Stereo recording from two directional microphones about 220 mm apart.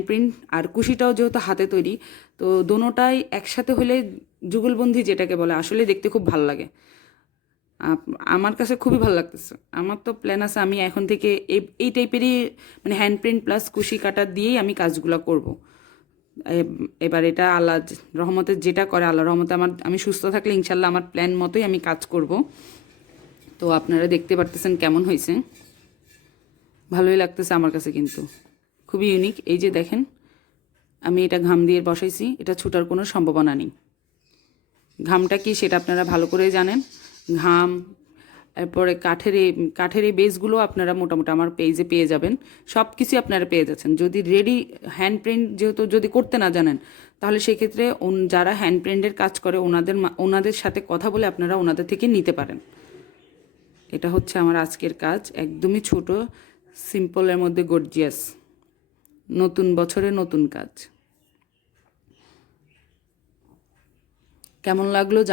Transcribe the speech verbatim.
Print আর কুশিটাও যেহেতু হাতে তৈরি, তো দোনোটাই একসাথে হলে যুগলবন্দি যেটাকে বলে আসলে দেখতে খুব ভালো লাগে। আমার কাছে খুবই ভালো লাগতেছে। আমার তো প্ল্যান আছে আমি এখন থেকে এই এই টাইপেরই মানে হ্যান্ড প্রিন্ট প্লাস কুশি কাটার দিয়েই আমি কাজগুলো করব। এবার এটা আল্লাহ রহমতে যেটা করে, আল্লাহ রহমতে আমার আমি সুস্থ থাকলে ইনশাল্লাহ আমার প্ল্যান মতোই আমি কাজ করব। তো আপনারা দেখতে পারতেছেন কেমন হয়েছে, ভালোই লাগতেছে আমার কাছে, কিন্তু খুবই ইউনিক। এই যে দেখেন আমি এটা ঘাম দিয়ে বসাইছি, এটা ছুটার কোনো সম্ভাবনা নেই। ঘামটা কি সেটা আপনারা ভালো করে জানেন। ঘাম এরপরে কাঠের এই কাঠের এই বেসগুলো আপনারা মোটামুটি আমার পেজে পেয়ে যাবেন, সব কিছু আপনারা পেয়ে যাচ্ছেন। যদি রেডি হ্যান্ড প্রিন্ট যেহেতু যদি করতে না জানেন, তাহলে সেক্ষেত্রে যারা হ্যান্ড প্রিন্টের কাজ করে ওনাদের ওনাদের সাথে কথা বলে আপনারা ওনাদের থেকে নিতে পারেন। এটা হচ্ছে আমার আজকের কাজ, একদমই ছোট সিম্পলের মধ্যে গর্জিয়াস, নতুন বছরে নতুন কাজ। কেমন লাগলো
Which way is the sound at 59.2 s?
45° left (ahead or behind).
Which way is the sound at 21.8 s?
45° left (ahead or behind).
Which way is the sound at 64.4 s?
40° left (ahead or behind).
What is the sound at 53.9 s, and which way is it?
A woman's voice, 45° left (ahead or behind).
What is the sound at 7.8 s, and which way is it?
Speech, 45° left (ahead or behind).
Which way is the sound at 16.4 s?
45° left (ahead or behind).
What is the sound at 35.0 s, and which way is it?
A woman's voice, 40° left (ahead or behind).